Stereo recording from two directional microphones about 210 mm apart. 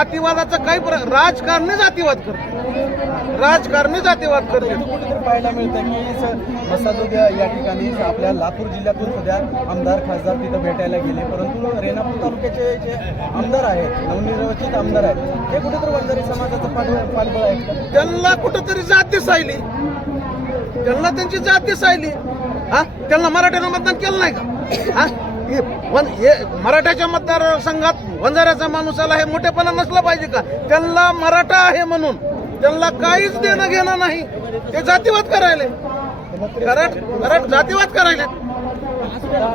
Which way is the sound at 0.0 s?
5° right (ahead or behind).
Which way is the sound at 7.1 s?
15° left (ahead or behind).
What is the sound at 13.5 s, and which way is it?
Speech, 15° left (ahead or behind).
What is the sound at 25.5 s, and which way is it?
A man's voice, 5° right (ahead or behind).